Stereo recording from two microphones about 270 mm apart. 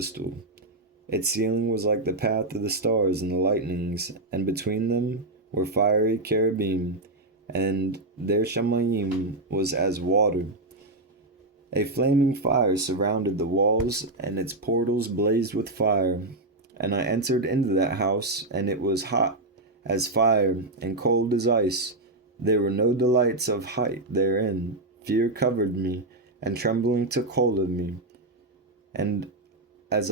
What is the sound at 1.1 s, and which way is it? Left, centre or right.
Speech, right.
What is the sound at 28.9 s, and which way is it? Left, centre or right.
Speech, right.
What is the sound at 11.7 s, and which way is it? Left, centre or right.
Speech, right.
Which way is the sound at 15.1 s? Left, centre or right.
Right.